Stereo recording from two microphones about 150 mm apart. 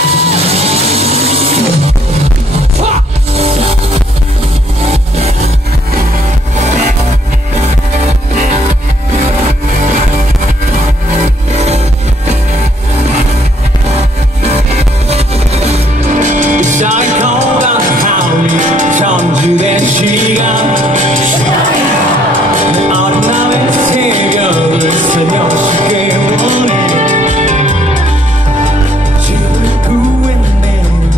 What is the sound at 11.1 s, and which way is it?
Music, 45° right (ahead or behind).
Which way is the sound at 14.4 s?
45° right (ahead or behind).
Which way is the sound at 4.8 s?
45° right (ahead or behind).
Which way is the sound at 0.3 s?
45° right (ahead or behind).